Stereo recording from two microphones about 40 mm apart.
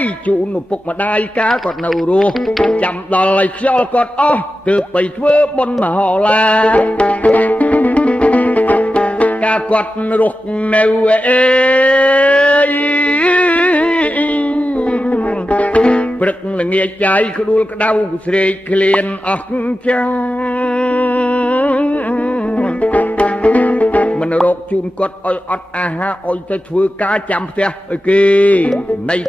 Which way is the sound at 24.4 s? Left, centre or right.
Left.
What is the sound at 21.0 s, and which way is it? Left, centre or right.
Music, left.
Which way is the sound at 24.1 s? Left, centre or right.
Left.